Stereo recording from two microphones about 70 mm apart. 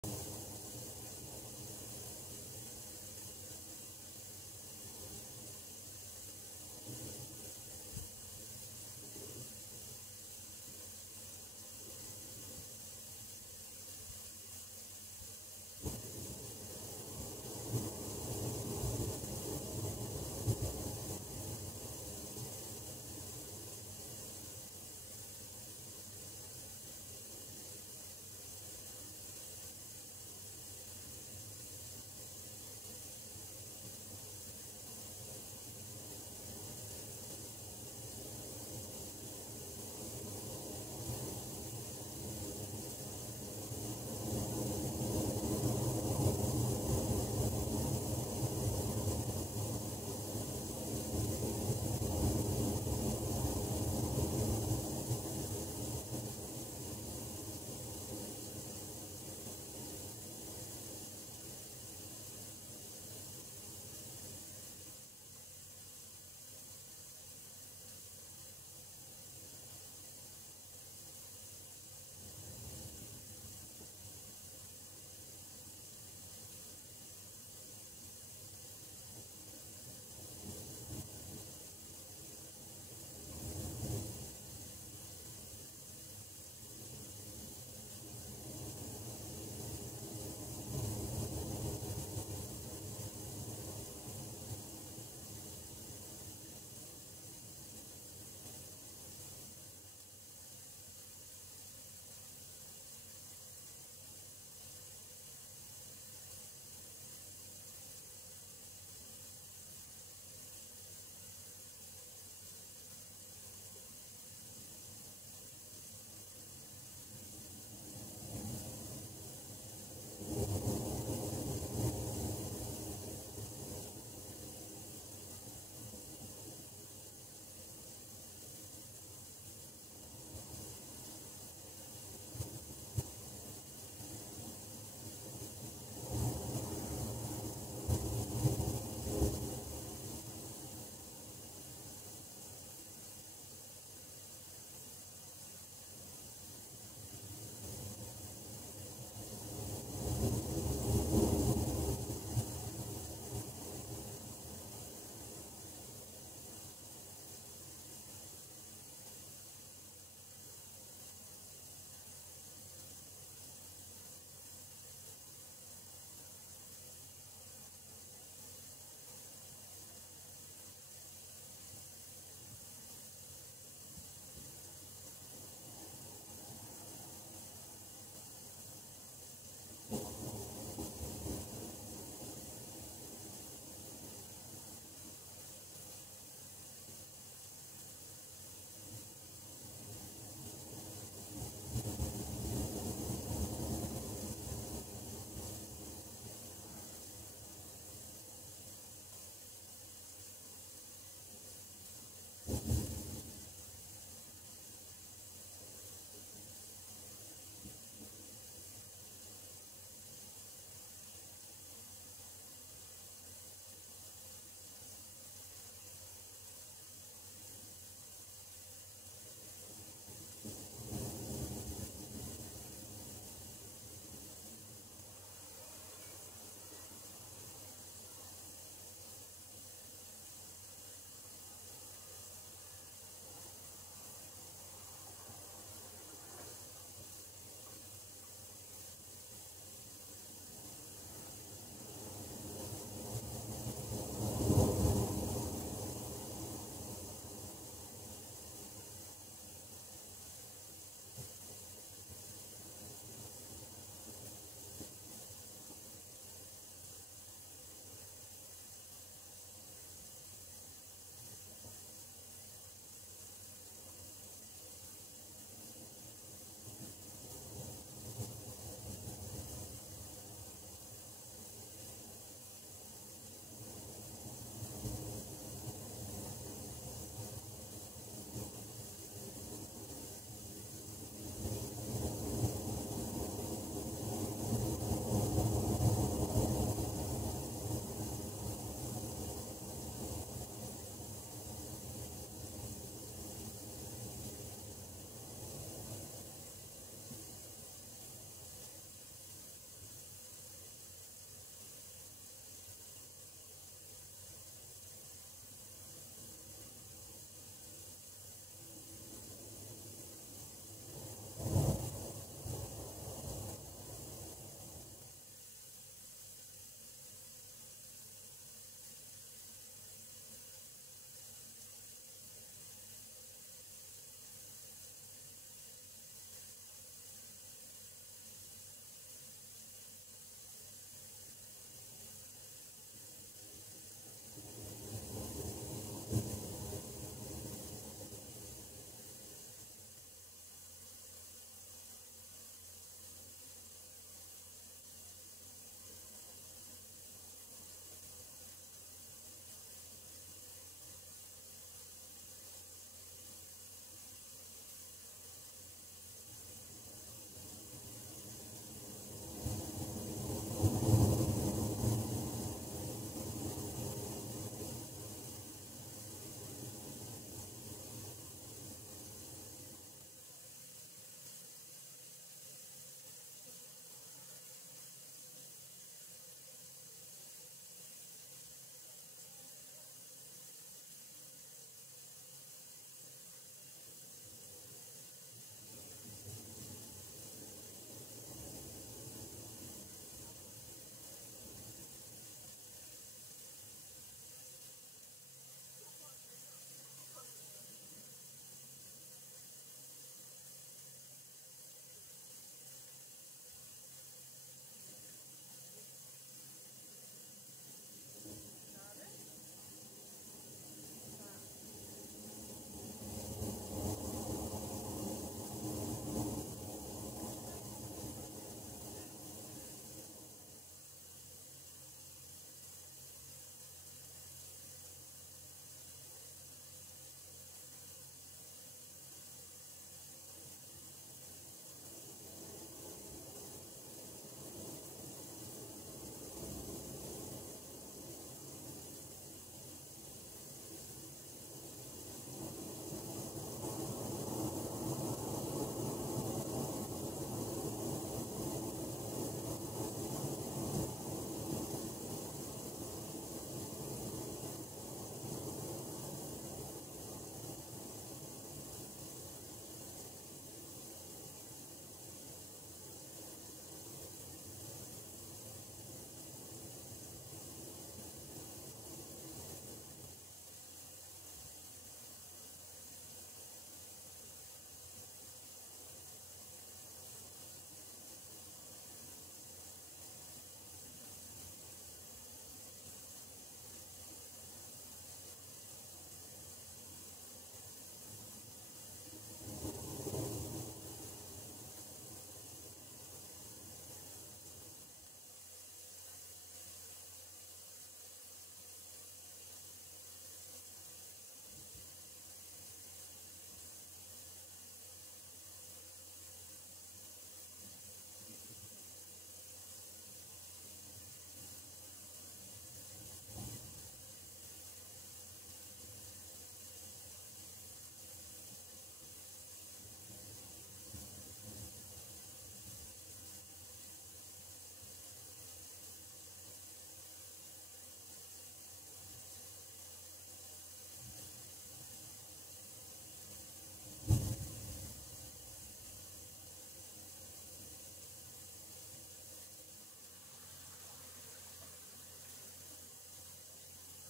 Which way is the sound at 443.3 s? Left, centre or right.
Right.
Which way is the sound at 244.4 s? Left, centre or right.
Centre.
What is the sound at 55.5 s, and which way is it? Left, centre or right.
Vehicle, right.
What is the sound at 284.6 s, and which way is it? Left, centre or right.
Thunder, right.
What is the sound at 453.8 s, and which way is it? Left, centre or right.
Vehicle, right.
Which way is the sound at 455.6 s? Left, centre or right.
Right.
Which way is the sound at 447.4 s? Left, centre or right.
Right.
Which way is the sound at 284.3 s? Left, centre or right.
Right.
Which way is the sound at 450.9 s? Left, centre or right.
Right.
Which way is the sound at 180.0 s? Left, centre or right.
Centre.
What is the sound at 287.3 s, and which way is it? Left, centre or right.
Vehicle, centre.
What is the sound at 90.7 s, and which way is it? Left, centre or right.
Vehicle, centre.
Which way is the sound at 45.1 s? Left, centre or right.
Centre.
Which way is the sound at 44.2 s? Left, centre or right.
Centre.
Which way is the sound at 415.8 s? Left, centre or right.
Right.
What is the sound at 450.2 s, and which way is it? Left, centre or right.
Thunder, right.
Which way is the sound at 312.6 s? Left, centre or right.
Right.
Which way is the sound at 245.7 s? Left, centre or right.
Right.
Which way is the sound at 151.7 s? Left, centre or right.
Centre.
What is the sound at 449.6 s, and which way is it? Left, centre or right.
Vehicle, right.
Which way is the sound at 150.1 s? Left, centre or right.
Centre.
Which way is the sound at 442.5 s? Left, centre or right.
Right.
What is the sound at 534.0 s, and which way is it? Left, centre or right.
Vehicle, centre.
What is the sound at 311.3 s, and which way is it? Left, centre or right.
Vehicle, centre.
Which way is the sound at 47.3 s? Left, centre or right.
Right.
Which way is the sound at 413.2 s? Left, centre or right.
Right.